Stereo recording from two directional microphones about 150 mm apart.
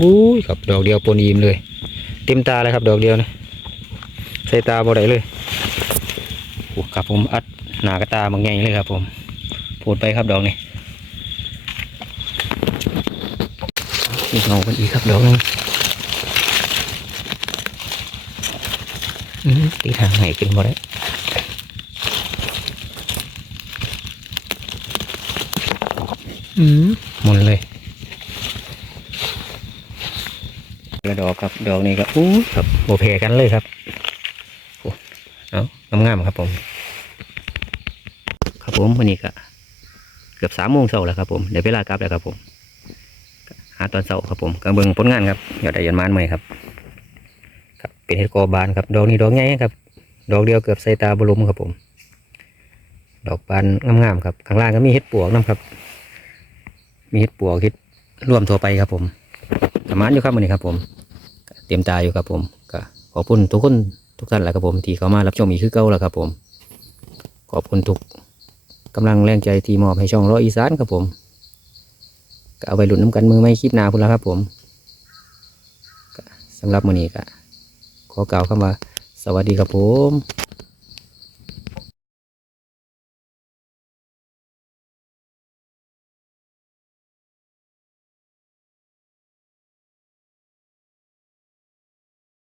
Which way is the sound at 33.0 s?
15° right (ahead or behind).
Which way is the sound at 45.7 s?
15° right (ahead or behind).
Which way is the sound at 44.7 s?
10° right (ahead or behind).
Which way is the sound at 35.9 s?
20° right (ahead or behind).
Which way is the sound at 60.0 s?
10° right (ahead or behind).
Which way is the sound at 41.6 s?
45° left (ahead or behind).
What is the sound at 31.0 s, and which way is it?
Speech, 5° right (ahead or behind).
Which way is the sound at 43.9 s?
30° left (ahead or behind).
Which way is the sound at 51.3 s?
5° left (ahead or behind).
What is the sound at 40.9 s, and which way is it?
Speech, 30° left (ahead or behind).